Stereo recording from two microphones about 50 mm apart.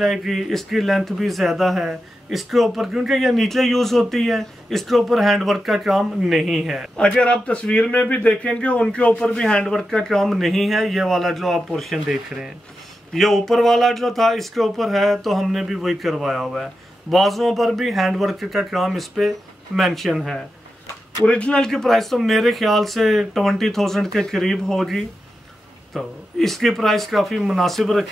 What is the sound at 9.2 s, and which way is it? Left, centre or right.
A man's voice, centre.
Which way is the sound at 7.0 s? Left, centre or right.
Left.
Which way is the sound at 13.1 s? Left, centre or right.
Centre.